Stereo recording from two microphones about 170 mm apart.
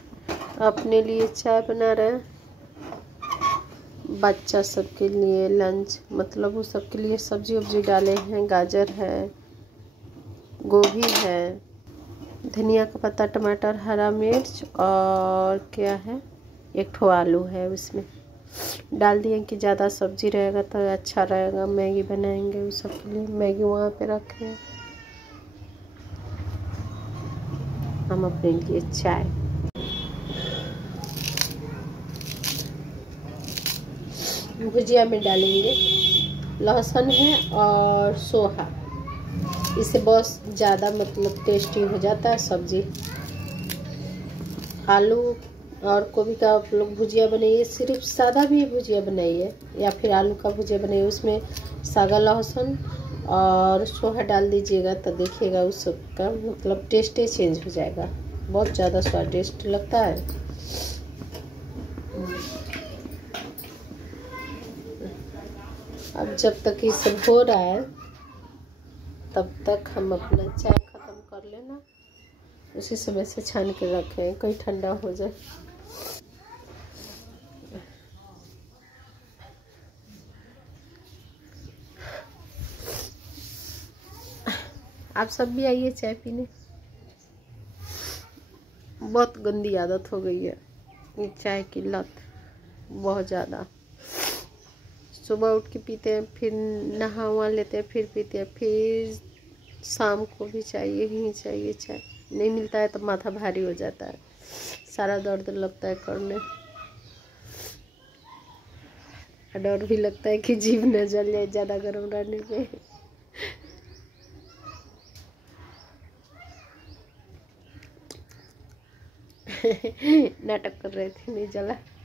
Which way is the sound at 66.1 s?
15° left (ahead or behind).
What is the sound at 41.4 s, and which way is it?
Speech, 20° left (ahead or behind).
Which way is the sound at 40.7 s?
15° left (ahead or behind).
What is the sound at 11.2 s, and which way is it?
Speech, 10° right (ahead or behind).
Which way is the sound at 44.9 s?
15° left (ahead or behind).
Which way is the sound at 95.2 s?
5° left (ahead or behind).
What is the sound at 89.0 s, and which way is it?
Speech, 5° left (ahead or behind).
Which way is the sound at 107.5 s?
5° left (ahead or behind).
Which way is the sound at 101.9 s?
5° left (ahead or behind).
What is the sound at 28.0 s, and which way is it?
A woman's voice, 5° left (ahead or behind).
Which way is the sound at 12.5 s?
10° right (ahead or behind).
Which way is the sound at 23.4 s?
20° right (ahead or behind).